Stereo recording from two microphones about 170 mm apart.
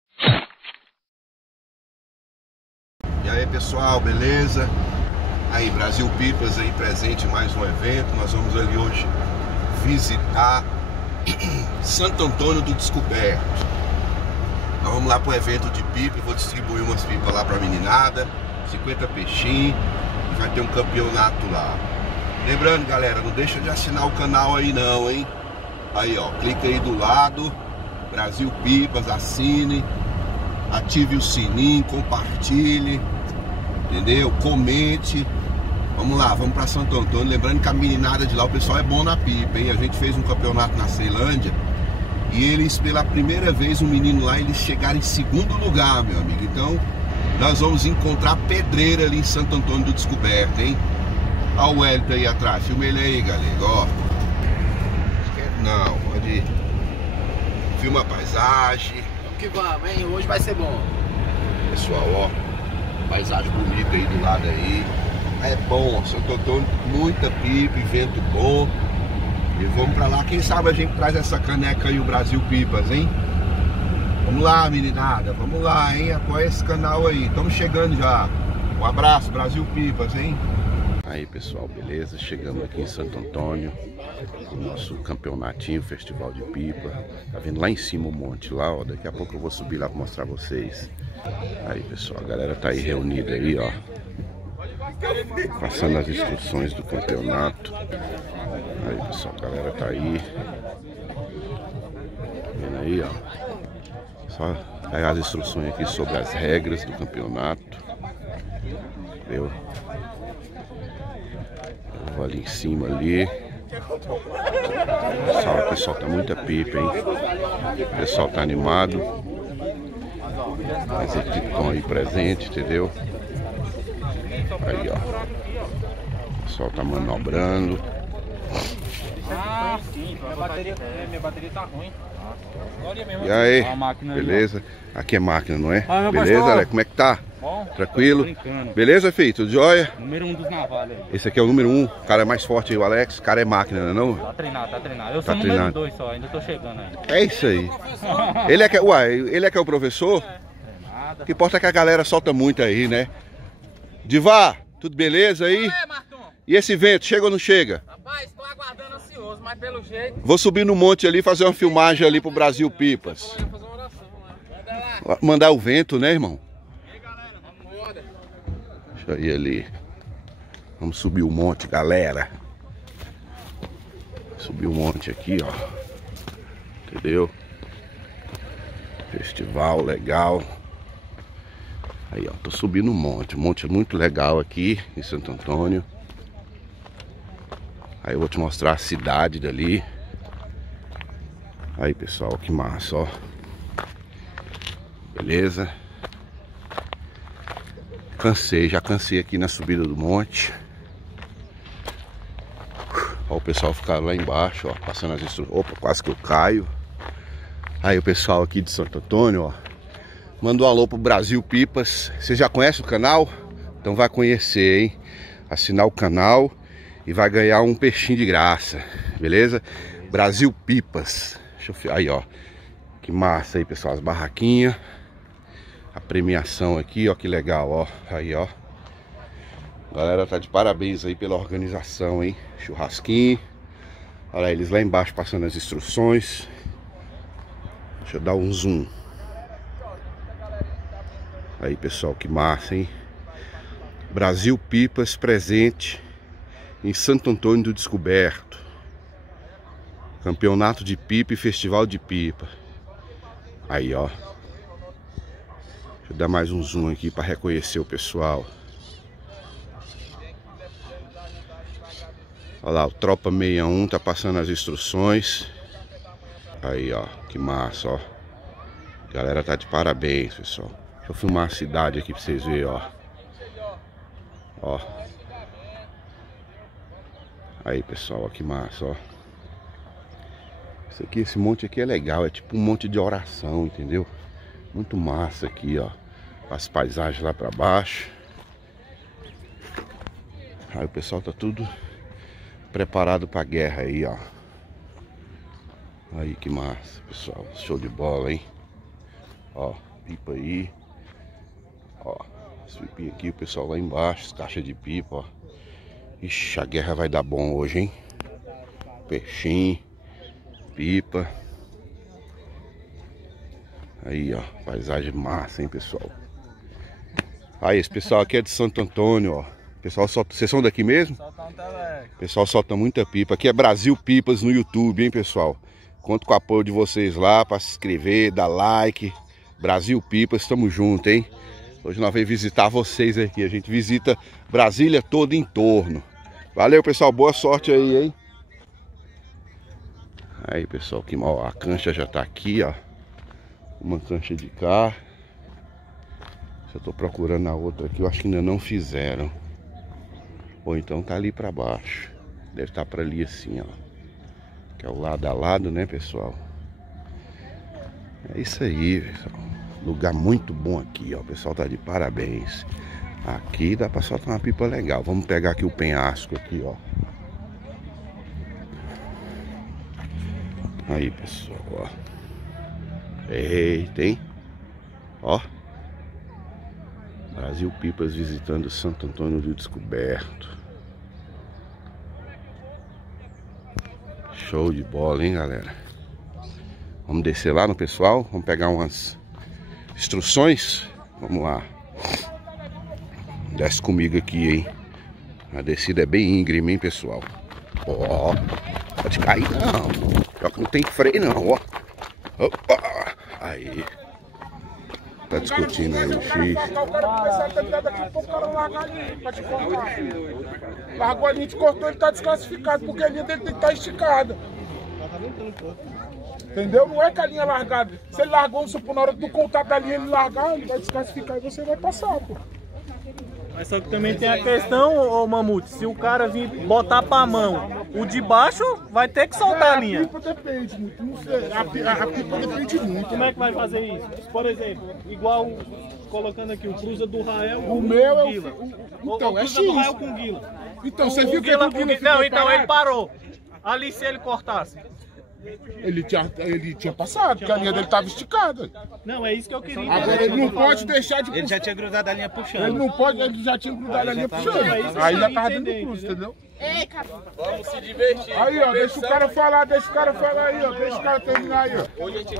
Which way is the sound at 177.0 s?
5° left (ahead or behind).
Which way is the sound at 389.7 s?
5° right (ahead or behind).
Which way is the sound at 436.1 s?
50° left (ahead or behind).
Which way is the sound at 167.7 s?
55° left (ahead or behind).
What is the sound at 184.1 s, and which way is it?
Speech, 10° left (ahead or behind).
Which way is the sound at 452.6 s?
15° left (ahead or behind).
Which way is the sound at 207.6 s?
5° right (ahead or behind).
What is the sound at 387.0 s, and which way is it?
Speech, centre (ahead or behind).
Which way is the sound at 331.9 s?
Centre (ahead or behind).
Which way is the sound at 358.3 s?
5° right (ahead or behind).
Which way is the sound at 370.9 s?
5° right (ahead or behind).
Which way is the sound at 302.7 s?
5° left (ahead or behind).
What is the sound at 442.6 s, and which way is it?
A man's voice, centre (ahead or behind).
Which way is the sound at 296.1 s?
Centre (ahead or behind).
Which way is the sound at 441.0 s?
75° right (ahead or behind).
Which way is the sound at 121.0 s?
Centre (ahead or behind).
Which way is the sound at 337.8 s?
15° left (ahead or behind).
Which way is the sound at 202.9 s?
20° right (ahead or behind).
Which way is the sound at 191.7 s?
10° right (ahead or behind).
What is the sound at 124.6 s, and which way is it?
Speech, centre (ahead or behind).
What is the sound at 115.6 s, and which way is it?
Speech, 5° right (ahead or behind).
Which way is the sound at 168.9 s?
15° right (ahead or behind).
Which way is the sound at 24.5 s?
20° right (ahead or behind).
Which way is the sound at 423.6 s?
70° right (ahead or behind).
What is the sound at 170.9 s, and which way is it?
Speech, 20° right (ahead or behind).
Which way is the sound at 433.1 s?
35° left (ahead or behind).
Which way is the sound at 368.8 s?
20° right (ahead or behind).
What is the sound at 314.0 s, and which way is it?
Speech, centre (ahead or behind).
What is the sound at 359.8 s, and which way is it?
Speech, 25° right (ahead or behind).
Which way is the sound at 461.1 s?
75° right (ahead or behind).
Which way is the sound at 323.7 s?
5° right (ahead or behind).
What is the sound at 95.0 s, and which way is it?
A man's voice, 90° right.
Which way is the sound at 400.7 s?
10° right (ahead or behind).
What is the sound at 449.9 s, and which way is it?
Speech, 70° right (ahead or behind).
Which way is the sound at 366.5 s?
30° right (ahead or behind).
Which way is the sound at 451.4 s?
90° right.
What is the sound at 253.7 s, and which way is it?
Speech, 5° right (ahead or behind).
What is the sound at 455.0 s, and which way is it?
Speech, 10° right (ahead or behind).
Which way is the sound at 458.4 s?
75° right (ahead or behind).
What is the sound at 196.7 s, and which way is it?
Walk, 10° right (ahead or behind).